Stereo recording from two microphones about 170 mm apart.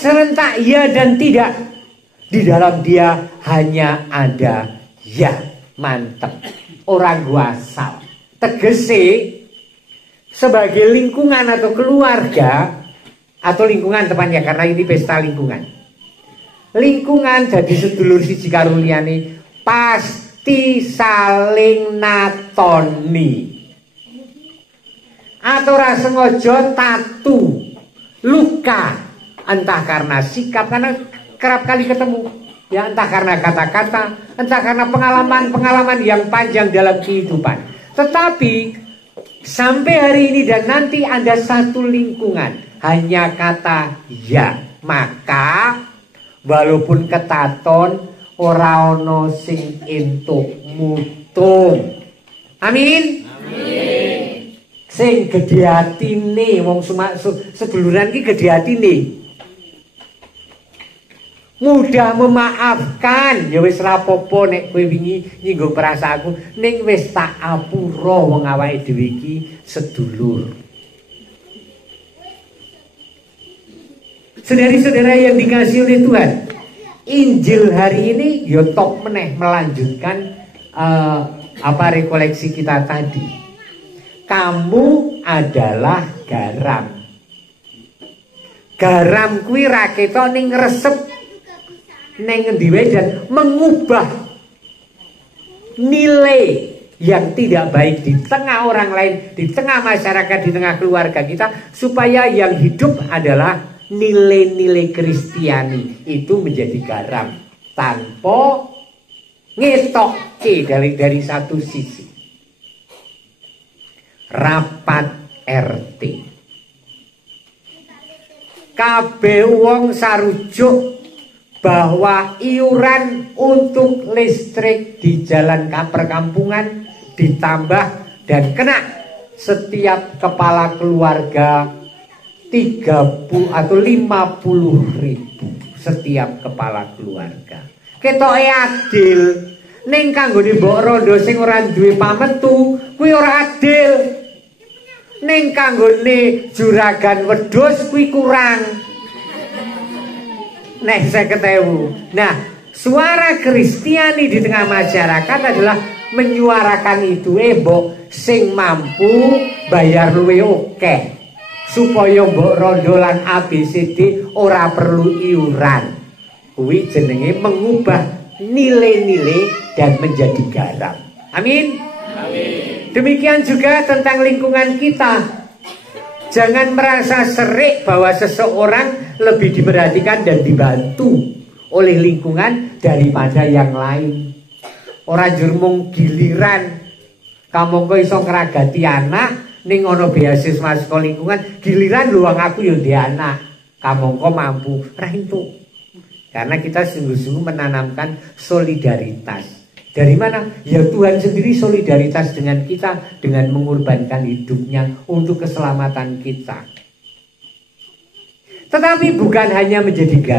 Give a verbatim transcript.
serentak ya dan tidak. Di dalam dia hanya ada ya. Mantep. Orang gua asal. Tegese sebagai lingkungan atau keluarga atau lingkungan tepatnya karena ini pesta lingkungan. Lingkungan jadi sedulur siji karo liyane pasti saling natoni. Atau rasa sengaja tatu, luka, entah karena sikap karena kerap kali ketemu, ya entah karena kata-kata, entah karena pengalaman-pengalaman yang panjang dalam kehidupan. Tetapi sampai hari ini dan nanti ada satu lingkungan hanya kata ya, maka walaupun ketaton ora ono sing entuk mutung. Amin. Amin. Sing gedhe atine wong seduluran iki gedhe atine. Mudah memaafkan, ya wis rapopo nek kowe wingi nyinggung perasaanku, ning wis tak apura wong awake dhewe iki sedulur. Saudara-saudara yang dikasihi oleh Tuhan, Injil hari ini ya top meneh melanjutkan uh, apa rekoleksi kita tadi. Kamu adalah garam. Garam kuwi ra ketok ning resep neng ngendi wae dan mengubah nilai yang tidak baik di tengah orang lain, di tengah masyarakat, di tengah keluarga kita, supaya yang hidup adalah nilai-nilai Kristiani itu menjadi garam tanpa ngetokke dari dari satu sisi. Rapat R T kabeh wong sarujuk bahwa iuran untuk listrik di jalan perkampungan ditambah dan kena setiap kepala keluarga tiga puluh atau lima puluh ribu setiap kepala keluarga. Ketoke adil. Ning kanggone mbok rondo sing ora duwe pametu kuwi ora adil. Ning kanggone juragan wedhus kuwi kurang. Nek saya ketemu. Nah, suara Kristiani di tengah masyarakat adalah menyuarakan itu, eh mbok sing mampu bayar luwe oke supaya mbok rondo lan A B C D ora perlu iuran. Kuwi jenenge mengubah nilai-nilai dan menjadi garam. Amin. Amin. Demikian juga tentang lingkungan kita. Jangan merasa serik bahwa seseorang lebih diperhatikan dan dibantu oleh lingkungan daripada yang lain. Orang jurmung giliran kamu kok iso ngragati anak ning ono beasiswa sekolah lingkungan, giliran luang aku yo ndek anak. Kamu kok mampu ra entuk. Karena kita sungguh-sungguh menanamkan solidaritas. Dari mana? Ya Tuhan sendiri solidaritas dengan kita dengan mengorbankan hidupnya untuk keselamatan kita. Tetapi bukan hanya menjadi garam.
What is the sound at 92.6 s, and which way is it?
A man's voice, centre (ahead or behind).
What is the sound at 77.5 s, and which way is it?
A man's voice, 5° left (ahead or behind).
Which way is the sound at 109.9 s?
5° right (ahead or behind).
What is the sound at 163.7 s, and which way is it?
A man's voice, 5° left (ahead or behind).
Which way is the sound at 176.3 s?
5° left (ahead or behind).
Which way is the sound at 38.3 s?
90° left.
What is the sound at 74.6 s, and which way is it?
A man's voice, centre (ahead or behind).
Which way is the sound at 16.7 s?
Centre (ahead or behind).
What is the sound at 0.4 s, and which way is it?
A man's voice, centre (ahead or behind).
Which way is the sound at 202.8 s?
15° left (ahead or behind).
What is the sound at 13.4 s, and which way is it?
A man's voice, centre (ahead or behind).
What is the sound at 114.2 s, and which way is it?
Speech, 5° left (ahead or behind).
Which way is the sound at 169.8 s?
10° left (ahead or behind).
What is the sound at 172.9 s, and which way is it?
A man's voice, centre (ahead or behind).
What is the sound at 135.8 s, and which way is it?
Speech, 5° left (ahead or behind).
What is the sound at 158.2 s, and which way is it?
A man's voice, 10° left (ahead or behind).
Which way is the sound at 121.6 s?
5° left (ahead or behind).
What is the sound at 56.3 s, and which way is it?
Speech, centre (ahead or behind).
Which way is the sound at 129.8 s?
5° left (ahead or behind).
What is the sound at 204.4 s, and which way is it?
Speech, centre (ahead or behind).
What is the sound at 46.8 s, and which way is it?
Speech, centre (ahead or behind).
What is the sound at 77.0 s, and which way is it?
Speech, 20° left (ahead or behind).